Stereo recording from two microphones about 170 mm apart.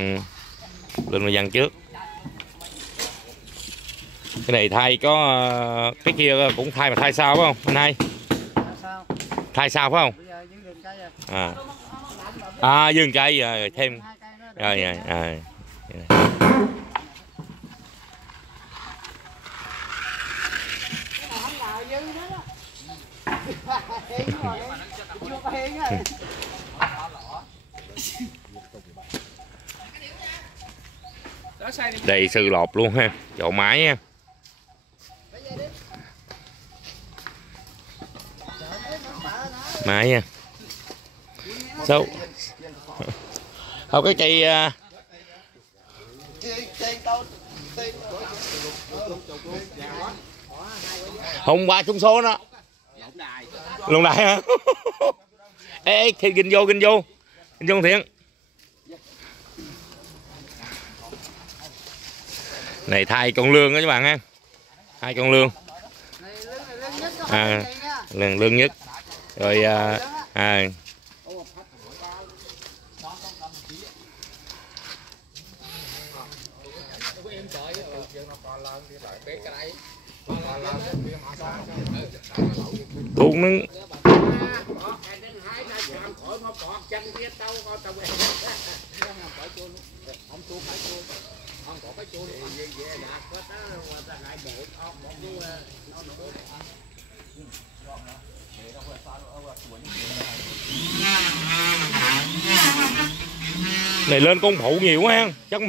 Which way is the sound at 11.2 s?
15° left (ahead or behind).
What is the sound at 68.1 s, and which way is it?
Speech, 15° left (ahead or behind).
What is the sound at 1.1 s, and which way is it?
Speech, 5° left (ahead or behind).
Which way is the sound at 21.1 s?
10° left (ahead or behind).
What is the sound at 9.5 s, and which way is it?
Speech, 5° left (ahead or behind).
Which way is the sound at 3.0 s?
90° left.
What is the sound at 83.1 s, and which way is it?
Speech, 15° left (ahead or behind).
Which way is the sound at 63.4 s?
5° left (ahead or behind).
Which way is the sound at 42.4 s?
15° left (ahead or behind).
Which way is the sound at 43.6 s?
25° left (ahead or behind).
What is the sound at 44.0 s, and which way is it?
A man's voice, 15° left (ahead or behind).